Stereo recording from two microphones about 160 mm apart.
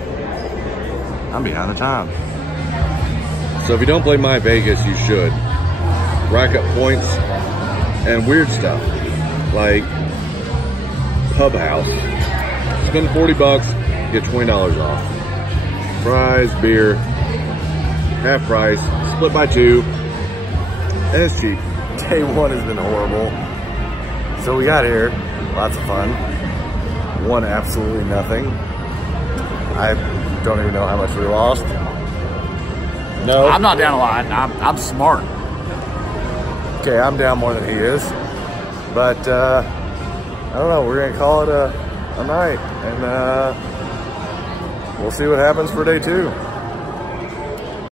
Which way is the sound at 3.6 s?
10° right (ahead or behind).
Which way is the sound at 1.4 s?
15° left (ahead or behind).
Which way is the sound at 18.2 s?
10° right (ahead or behind).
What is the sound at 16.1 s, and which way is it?
Speech, 15° right (ahead or behind).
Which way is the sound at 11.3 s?
15° right (ahead or behind).